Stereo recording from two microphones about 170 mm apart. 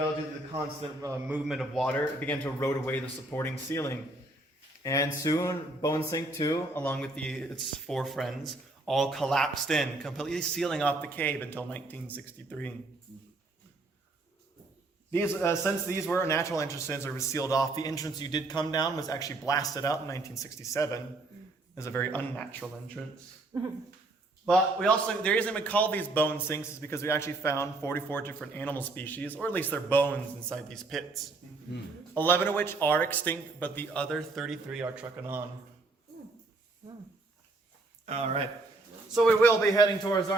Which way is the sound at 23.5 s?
25° right (ahead or behind).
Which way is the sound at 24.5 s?
5° left (ahead or behind).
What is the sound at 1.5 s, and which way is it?
A man's voice, centre (ahead or behind).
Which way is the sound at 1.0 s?
15° right (ahead or behind).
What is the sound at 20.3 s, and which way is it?
A man's voice, 20° left (ahead or behind).